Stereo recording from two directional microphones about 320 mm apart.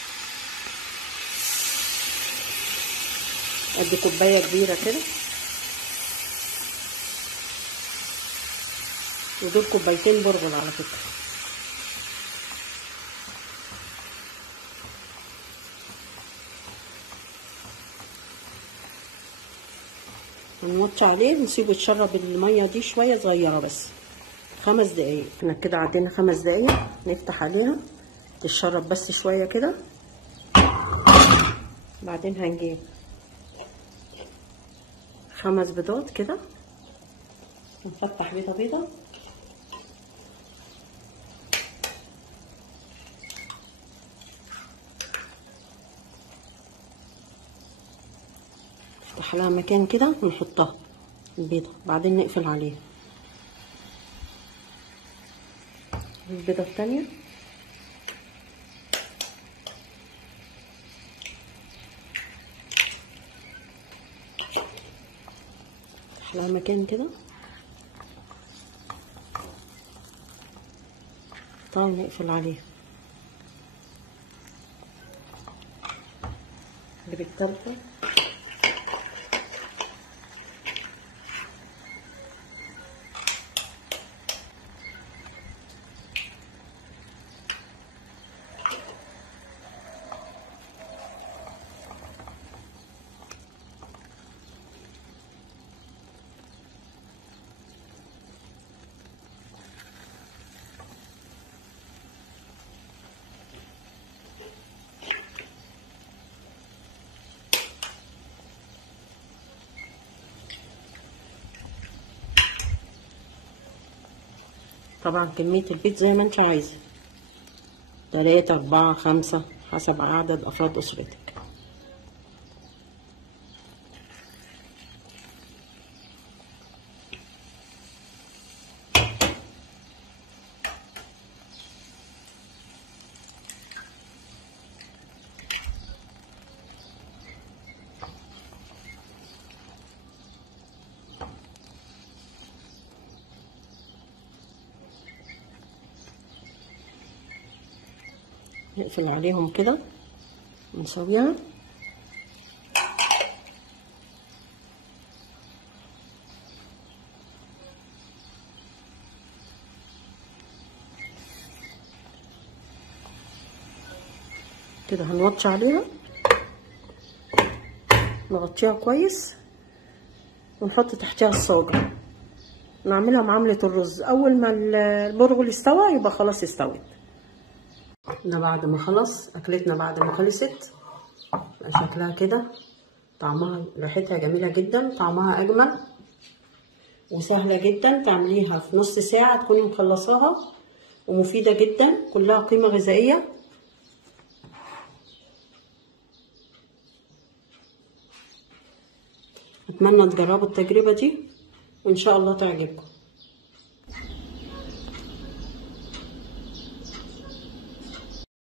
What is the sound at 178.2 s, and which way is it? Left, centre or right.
A man's voice, centre.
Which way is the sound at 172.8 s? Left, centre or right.
Centre.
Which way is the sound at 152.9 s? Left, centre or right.
Left.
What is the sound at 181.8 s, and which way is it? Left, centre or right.
A man's voice, centre.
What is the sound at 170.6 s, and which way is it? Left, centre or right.
A man's voice, centre.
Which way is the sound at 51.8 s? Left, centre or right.
Centre.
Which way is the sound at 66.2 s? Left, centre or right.
Right.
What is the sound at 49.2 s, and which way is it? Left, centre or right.
Speech, right.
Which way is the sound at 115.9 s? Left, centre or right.
Right.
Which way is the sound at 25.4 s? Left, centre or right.
Centre.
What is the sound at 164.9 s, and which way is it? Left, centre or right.
A man's voice, centre.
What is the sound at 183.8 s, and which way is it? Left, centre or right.
A man's voice, centre.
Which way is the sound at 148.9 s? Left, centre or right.
Right.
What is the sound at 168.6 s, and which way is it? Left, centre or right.
A man's voice, centre.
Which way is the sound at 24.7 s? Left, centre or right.
Right.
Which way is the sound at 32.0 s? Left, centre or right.
Centre.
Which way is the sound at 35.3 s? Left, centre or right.
Centre.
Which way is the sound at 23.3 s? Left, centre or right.
Right.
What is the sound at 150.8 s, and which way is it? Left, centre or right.
Speech, centre.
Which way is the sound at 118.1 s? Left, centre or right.
Centre.